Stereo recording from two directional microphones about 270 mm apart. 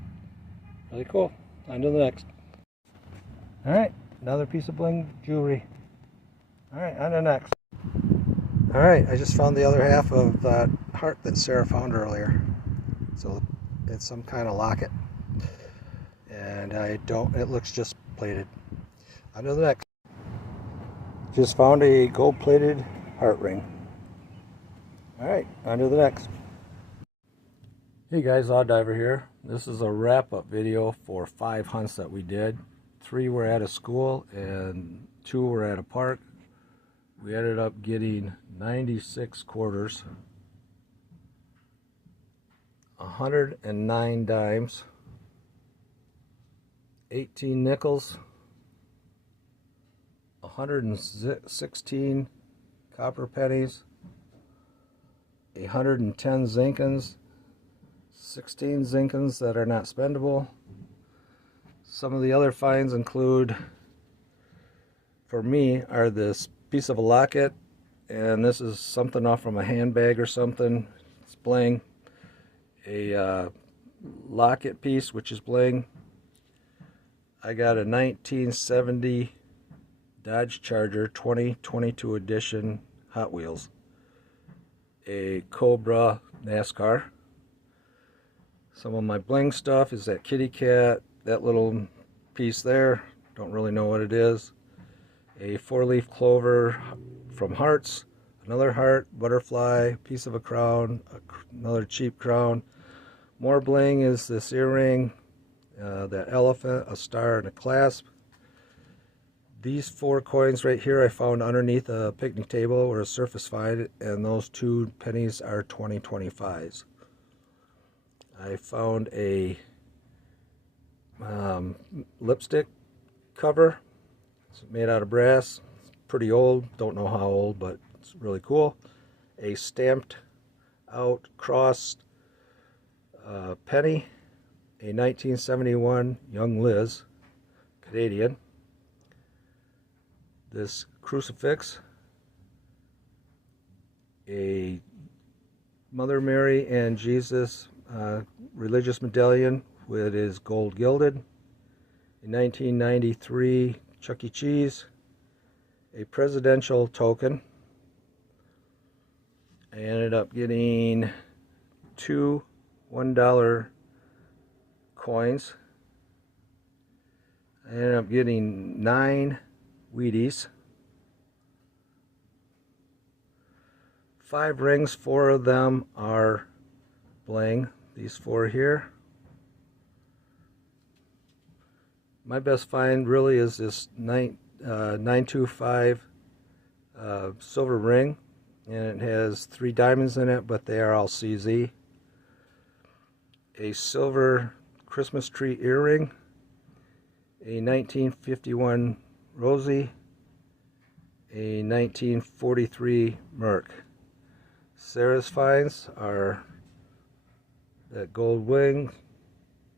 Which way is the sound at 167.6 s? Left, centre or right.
Centre.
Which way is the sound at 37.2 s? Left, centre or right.
Centre.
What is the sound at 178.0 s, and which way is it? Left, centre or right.
Speech, left.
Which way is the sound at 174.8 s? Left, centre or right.
Left.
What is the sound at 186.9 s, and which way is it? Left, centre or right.
Speech, centre.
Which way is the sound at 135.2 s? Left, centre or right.
Left.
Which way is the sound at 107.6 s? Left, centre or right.
Left.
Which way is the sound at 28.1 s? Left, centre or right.
Centre.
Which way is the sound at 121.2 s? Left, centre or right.
Centre.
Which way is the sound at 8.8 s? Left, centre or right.
Left.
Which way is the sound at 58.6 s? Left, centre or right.
Centre.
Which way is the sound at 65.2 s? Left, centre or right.
Centre.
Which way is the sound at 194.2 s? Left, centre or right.
Centre.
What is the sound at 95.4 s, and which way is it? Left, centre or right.
Speech, centre.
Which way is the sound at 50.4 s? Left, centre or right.
Centre.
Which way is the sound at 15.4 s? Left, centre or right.
Left.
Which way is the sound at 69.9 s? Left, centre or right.
Centre.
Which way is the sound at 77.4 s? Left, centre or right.
Centre.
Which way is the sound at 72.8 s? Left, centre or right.
Centre.